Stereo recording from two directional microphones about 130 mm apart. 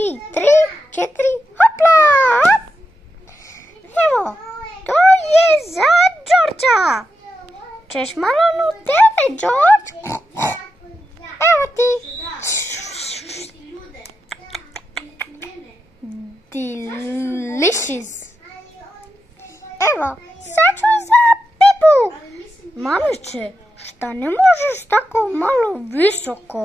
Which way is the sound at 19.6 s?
20° left (ahead or behind).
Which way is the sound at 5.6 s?
Centre (ahead or behind).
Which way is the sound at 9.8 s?
20° left (ahead or behind).